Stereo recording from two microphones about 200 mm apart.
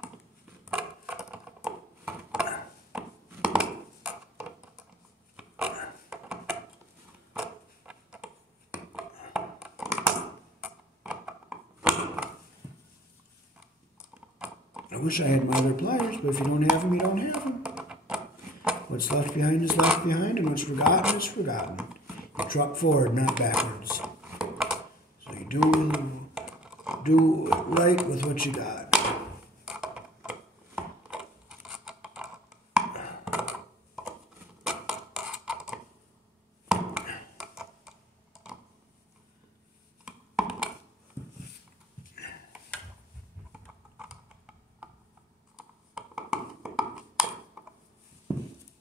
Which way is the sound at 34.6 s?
5° right (ahead or behind).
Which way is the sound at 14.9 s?
45° left (ahead or behind).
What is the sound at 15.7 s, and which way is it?
Speech, 45° left (ahead or behind).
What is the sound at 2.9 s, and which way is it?
Chopping, 5° right (ahead or behind).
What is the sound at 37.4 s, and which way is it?
Tick-tock, 5° right (ahead or behind).